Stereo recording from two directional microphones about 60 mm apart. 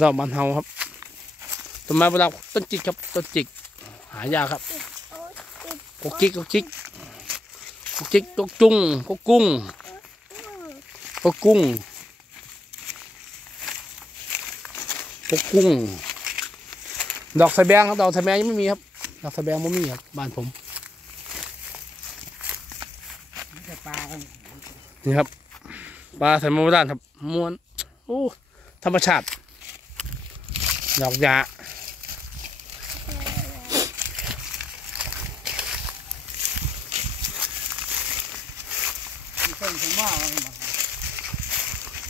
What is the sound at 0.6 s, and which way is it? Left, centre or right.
Walk, centre.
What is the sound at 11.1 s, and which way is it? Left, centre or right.
Speech, centre.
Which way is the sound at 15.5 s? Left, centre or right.
Centre.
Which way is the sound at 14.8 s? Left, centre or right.
Left.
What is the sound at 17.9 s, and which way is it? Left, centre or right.
Speech, centre.